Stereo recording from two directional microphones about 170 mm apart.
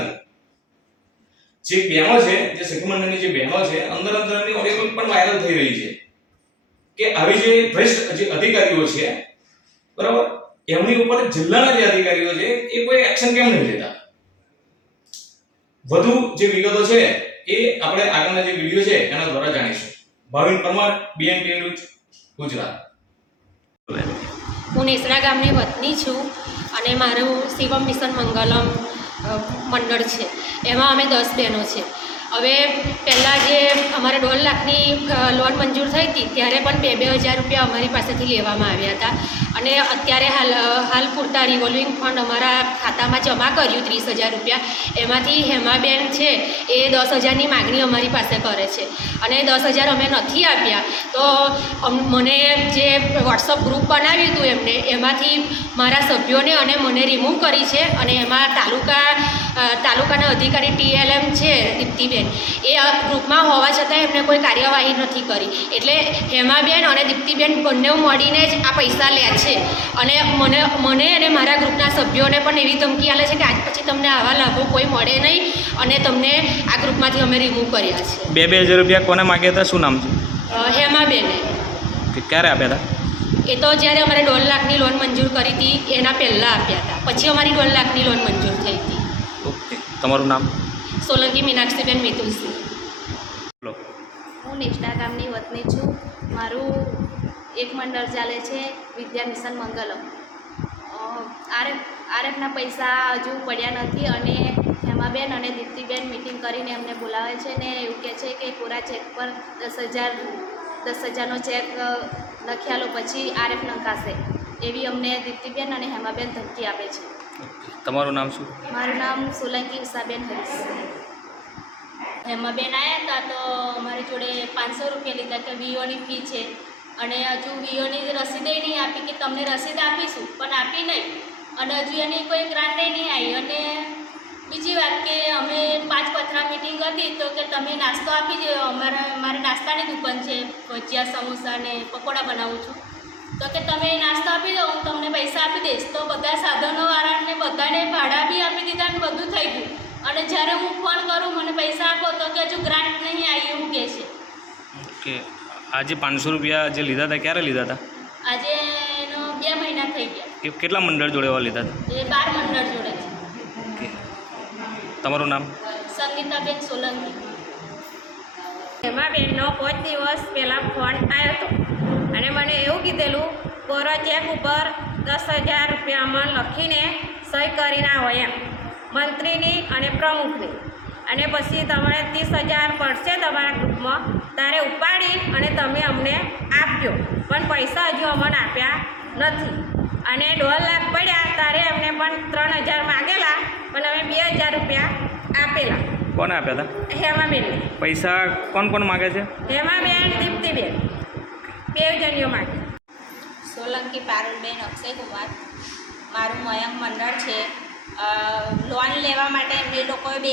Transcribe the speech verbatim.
જે બહેનો છે, જે સખીમંડળની જે બહેનો છે, અંદર અંદરની ઓડિયો પણ વાયરલ થઈ રહી છે કે આવી જે ભ્રષ્ટ જે અધિકારીઓ છે, બરાબર, એમની ઉપર જિલ્લાના જે અધિકારીઓ છે એ કોઈ એક્શન કેમ નહીં લેતા. વધુ જે વિગતો છે એ આપણે આગળના જે વિડિયો છે એના દ્વારા જાણીશું. ભાવિન પરમાર, બીએનટી ન્યૂઝ, ગુજરાત. હું નેસડા ગામની વતની છું અને મારું શિવમ મિશન મંગલમ મંડળ છે. એમાં અમે દસ બહેનો છે. હવે પહેલાં જે અમારે દોઢ લાખની લોન મંજૂર થઈ હતી ત્યારે પણ બે બે હજાર રૂપિયા અમારી પાસેથી લેવામાં આવ્યા હતા અને અત્યારે હાલ હાલ પૂરતા રિવોલ્વિંગ ફંડ અમારા ખાતામાં જમા કર્યું ત્રીસ હજાર રૂપિયા. એમાંથી હેમાબેન છે એ દસ હજારની માગણી અમારી પાસે કરે છે અને દસ હજાર અમે નથી આપ્યા. તો મને જે વોટ્સઅપ ગ્રુપ બનાવ્યું હતું એમને એમાંથી મારા સભ્યોને અને મને રિમૂવ કરી છે અને એમાં તાલુકા તાલુકાના અધિકારી ટીએલએમ છે દીપ્તિબેન, એ ગ્રુપમાં હોવા છતાં એમને કોઈ કાર્યવાહી નથી કરી. એટલે હેમાબેન અને દીપ્તિબેન બંને મળીને જ આ પૈસા લે છે અને મને મને અને મારા ગ્રુપના સભ્યોને પણ એવી ધમકી આલે છે કે આજ પછી તમને આવા લાભો કોઈ મળે નહીં અને તમને આ ગ્રુપમાંથી અમે રિમૂવ કર્યા છે. બે બે હજાર રૂપિયા કોને માગ્યા હતા, શું નામ છે? હેમાબેને. ક્યારે આપ્યા હતા? એ તો જ્યારે અમારે દોઢ લાખની લોન મંજૂર કરી હતી એના પહેલાં આપ્યા હતા. પછી અમારી દોઢ લાખની લોન મંજૂર થઈ હતી. ઓકે, તમારું નામ? સોલંકી મીનાક્ષીબેન મિતુલસિંહ. હું નેસડા ગામની વતની છું. મારું એક મંડળ ચાલે છે વિદ્યા મિશન મંગલમ. આરએફ આરએફના પૈસા હજુ પડ્યા નથી અને હેમાબેન અને દીપ્તિબેન મિટિંગ કરીને અમને બોલાવે છે ને એવું કહે છે કે કોરા ચેક પર દસ હજાર દસ હજારનો ચેક લખ્યાલો પછી આરએફ નંખાશે એવી અમને દીપ્તિબેન અને હેમાબેન ધમકી આપે છે. તમારું નામ શું? મારું નામ સોલંકી ઉષાબેન હરીશ. હેમાબેન આવ્યા હતા તો અમારી જોડે પાંચસો રૂપિયા લીધા કે વીઓની ફી છે અને હજુ વીઓની રસીદે નહીં આપી કે તમને રસીદ આપીશું, પણ આપી નહીં અને હજુ એની કોઈ ગ્રાન્ટે નહીં આવી. અને બીજી વાત કે અમે પાંચ પથરા મિટિંગ હતી તો કે તમે નાસ્તો આપી દો, અમારા મારે નાસ્તાની દુકાન છે, ભજીયા સમોસા ને પકોડા બનાવું છું, તો કે તમે નાસ્તો આપી દો હું તમને પૈસા આપી દઈશ. તો બધા સાધનોવાળાને બધાને ભાડા બી આપી દીધા અને બધું થઈ ગયું અને જ્યારે હું ફોન કરું મને પૈસા આપો તો કે હજુ ગ્રાન્ટ નહીં આવી એવું કહે છે. ઓકે, આજે પાંચસો રૂપિયા જે લીધા હતા ક્યારે લીધા હતા? આજે એનો બે મહિના થઈ ગયા. એ કેટલા મંડળ જોડે એવા લીધા હતા? એ બાર મંડળ જોડે છે. ઓકે, તમારું નામ? સંગીતાબેન સોલંકી. હેમાબેનનો પાંચ દિવસ પહેલાં ફોન આવ્યો હતો અને મને એવું કીધેલું કોરો ચેક ઉપર દસ હજાર રૂપિયામાં લખીને સહી કરીને આવો એમ, મંત્રીની અને પ્રમુખની, અને પછી તમારે ત્રીસ હજાર પડશે તમારા ગ્રુપમાં તારે ઉપાડી અને તમે અમને આપજો, પણ પૈસા હજુ અમને આપ્યા નથી. અને દોઢ લાખ પડ્યા તારે અમને પણ ત્રણ હજાર માગેલા પણ અમે બે હજાર રૂપિયા આપેલા. કોને આપ્યા હતા? હેમાબેનને. પૈસા કોણ કોણ માગે છે? હેમાબેન, દીપ્તિબેન, બે જણીઓ માગે. સોલંકી પારુલબેન અક્ષયકુમાર. મારું મયંક મંડળ છે. લોન લેવા માટે એ લોકોએ બે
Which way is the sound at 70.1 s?
10° right (ahead or behind).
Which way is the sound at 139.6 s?
35° right (ahead or behind).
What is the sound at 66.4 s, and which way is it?
A woman's voice, 5° right (ahead or behind).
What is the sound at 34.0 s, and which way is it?
A woman's voice, 10° right (ahead or behind).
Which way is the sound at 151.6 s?
40° right (ahead or behind).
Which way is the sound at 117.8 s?
Centre (ahead or behind).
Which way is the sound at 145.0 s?
40° right (ahead or behind).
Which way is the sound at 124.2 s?
40° right (ahead or behind).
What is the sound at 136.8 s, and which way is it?
A woman's voice, 40° right (ahead or behind).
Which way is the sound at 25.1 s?
10° right (ahead or behind).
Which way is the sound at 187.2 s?
15° right (ahead or behind).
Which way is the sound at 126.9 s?
35° right (ahead or behind).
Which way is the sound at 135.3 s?
10° right (ahead or behind).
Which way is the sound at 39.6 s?
10° right (ahead or behind).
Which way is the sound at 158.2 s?
10° right (ahead or behind).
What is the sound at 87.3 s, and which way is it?
A woman's voice, 10° right (ahead or behind).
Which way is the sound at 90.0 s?
Centre (ahead or behind).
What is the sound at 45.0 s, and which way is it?
A woman's voice, 10° right (ahead or behind).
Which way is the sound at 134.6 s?
40° right (ahead or behind).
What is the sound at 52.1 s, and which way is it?
A woman's voice, 5° right (ahead or behind).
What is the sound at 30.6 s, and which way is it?
A woman's voice, 10° right (ahead or behind).